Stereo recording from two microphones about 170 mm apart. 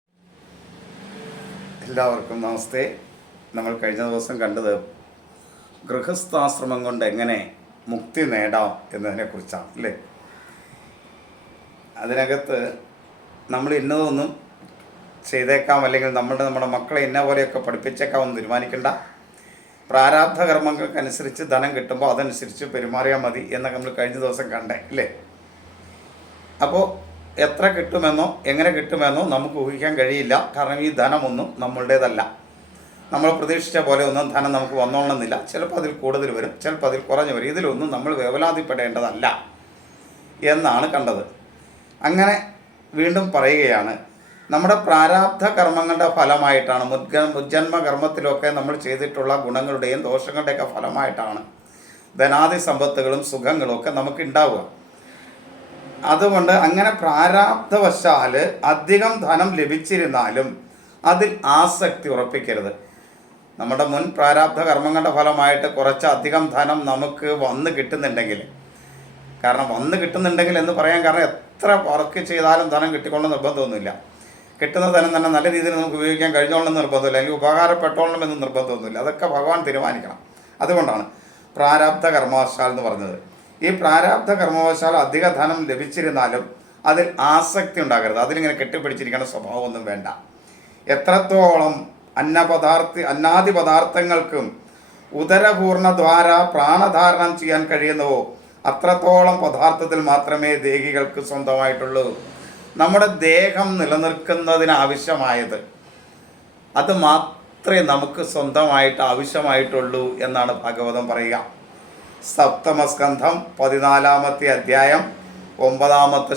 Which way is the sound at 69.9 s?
15° right (ahead or behind).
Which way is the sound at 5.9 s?
25° right (ahead or behind).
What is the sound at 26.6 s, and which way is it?
A man's voice, 20° right (ahead or behind).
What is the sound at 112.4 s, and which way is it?
A man's voice, 15° right (ahead or behind).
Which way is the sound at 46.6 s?
15° right (ahead or behind).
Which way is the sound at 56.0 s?
20° right (ahead or behind).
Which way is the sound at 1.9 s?
15° right (ahead or behind).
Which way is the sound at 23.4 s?
15° right (ahead or behind).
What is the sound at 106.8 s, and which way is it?
A man's voice, 15° right (ahead or behind).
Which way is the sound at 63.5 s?
15° right (ahead or behind).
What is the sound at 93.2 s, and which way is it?
A man's voice, 20° right (ahead or behind).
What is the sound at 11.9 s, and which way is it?
A man's voice, 20° right (ahead or behind).